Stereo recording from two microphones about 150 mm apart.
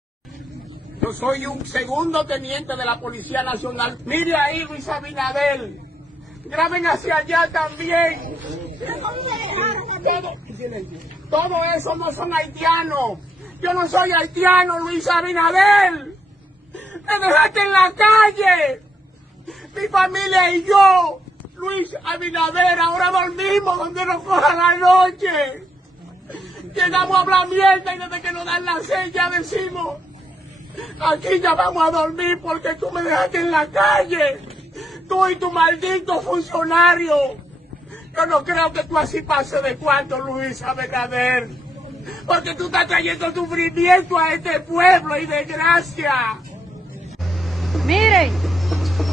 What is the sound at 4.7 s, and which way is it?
Speech, centre (ahead or behind).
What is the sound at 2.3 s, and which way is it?
A man's voice, 10° left (ahead or behind).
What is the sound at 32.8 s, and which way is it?
Speech, centre (ahead or behind).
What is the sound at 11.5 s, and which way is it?
A man's voice, 15° right (ahead or behind).